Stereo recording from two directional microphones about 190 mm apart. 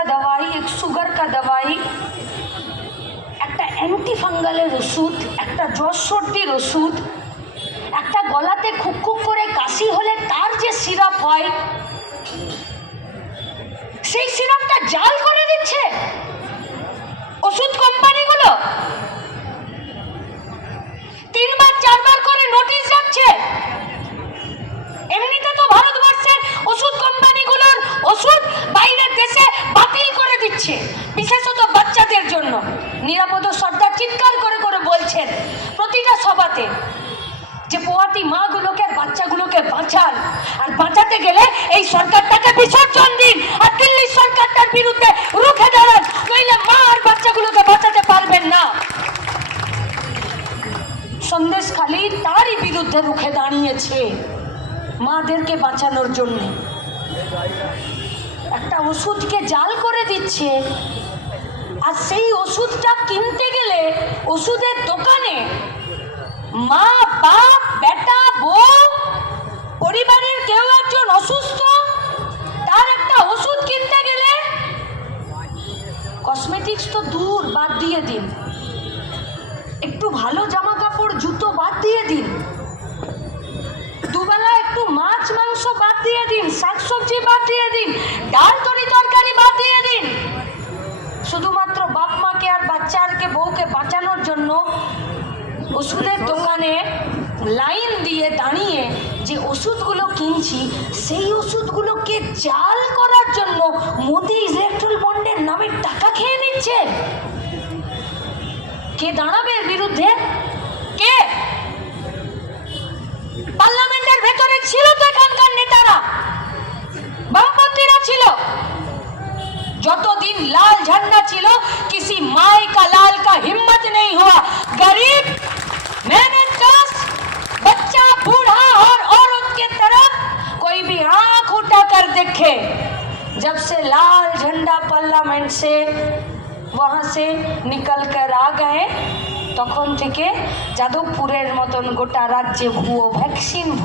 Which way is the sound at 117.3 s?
35° left (ahead or behind).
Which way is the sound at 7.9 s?
35° left (ahead or behind).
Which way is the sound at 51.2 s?
35° left (ahead or behind).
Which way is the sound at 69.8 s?
35° left (ahead or behind).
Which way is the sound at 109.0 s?
35° left (ahead or behind).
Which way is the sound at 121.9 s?
35° left (ahead or behind).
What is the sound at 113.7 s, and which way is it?
A woman's voice, 35° left (ahead or behind).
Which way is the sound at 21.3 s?
35° left (ahead or behind).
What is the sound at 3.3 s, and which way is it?
A woman's voice, 35° left (ahead or behind).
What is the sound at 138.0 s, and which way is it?
A man's voice, 35° left (ahead or behind).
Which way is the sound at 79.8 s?
35° left (ahead or behind).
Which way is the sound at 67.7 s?
35° left (ahead or behind).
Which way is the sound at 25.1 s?
35° left (ahead or behind).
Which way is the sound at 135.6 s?
30° left (ahead or behind).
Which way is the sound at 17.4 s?
35° left (ahead or behind).